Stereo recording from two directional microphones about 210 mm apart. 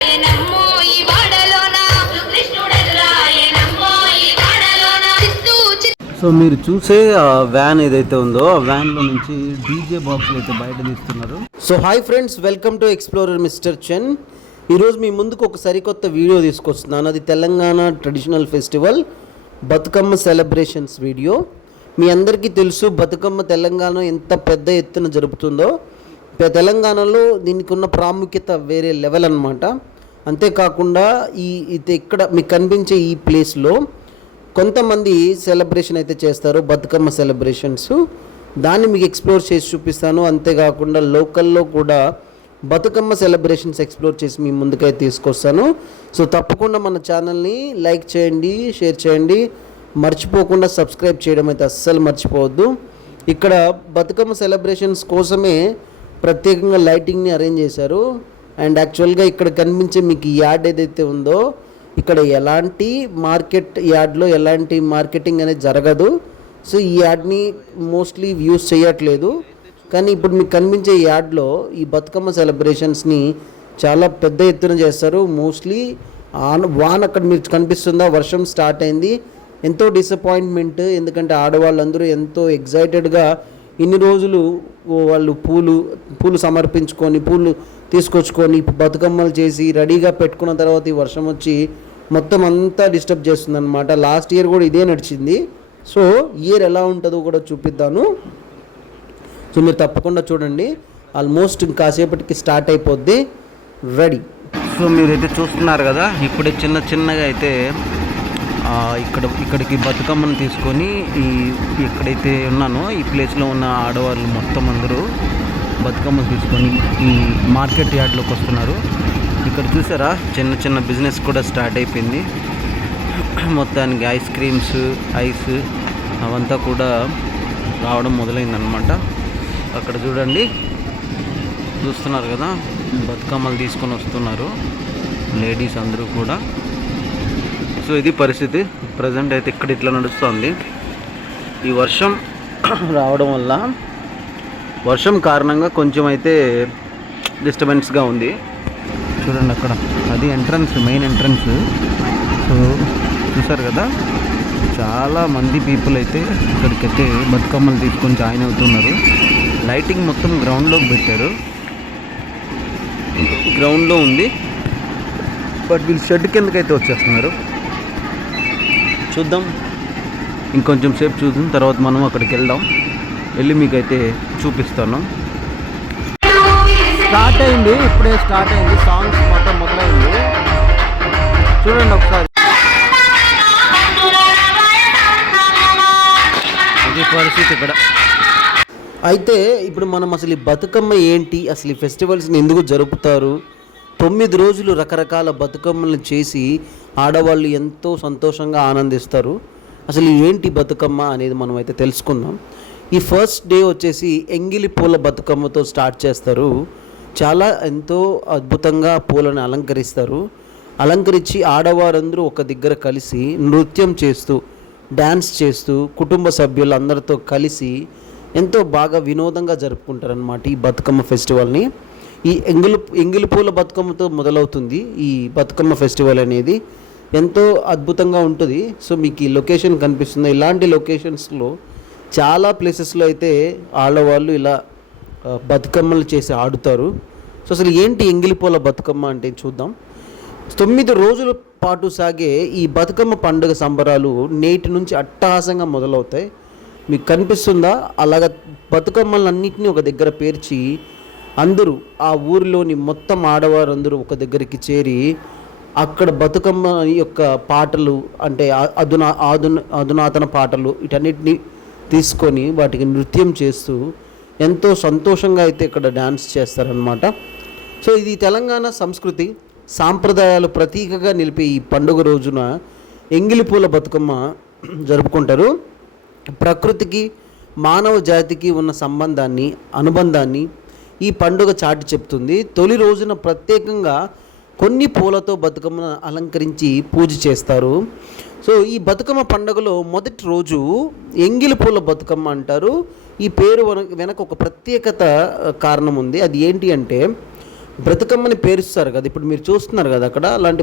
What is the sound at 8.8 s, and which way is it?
Speech, 30° right (ahead or behind).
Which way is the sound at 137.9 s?
Centre (ahead or behind).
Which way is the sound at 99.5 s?
40° left (ahead or behind).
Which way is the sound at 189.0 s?
40° left (ahead or behind).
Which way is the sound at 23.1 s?
40° left (ahead or behind).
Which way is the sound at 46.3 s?
40° left (ahead or behind).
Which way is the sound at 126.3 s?
Centre (ahead or behind).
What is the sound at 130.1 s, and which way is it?
Speech, 5° right (ahead or behind).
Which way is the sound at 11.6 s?
45° left (ahead or behind).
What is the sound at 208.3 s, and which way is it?
A man's voice, 45° left (ahead or behind).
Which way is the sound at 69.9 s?
40° left (ahead or behind).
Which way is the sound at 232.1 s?
40° left (ahead or behind).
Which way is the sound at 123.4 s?
Centre (ahead or behind).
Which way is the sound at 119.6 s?
5° right (ahead or behind).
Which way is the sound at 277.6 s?
45° left (ahead or behind).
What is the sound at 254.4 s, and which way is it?
A man's voice, 40° left (ahead or behind).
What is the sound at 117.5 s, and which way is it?
Speech, 5° right (ahead or behind).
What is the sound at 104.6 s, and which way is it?
Speech, 10° right (ahead or behind).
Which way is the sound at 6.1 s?
Centre (ahead or behind).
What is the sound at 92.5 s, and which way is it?
A man's voice, 30° left (ahead or behind).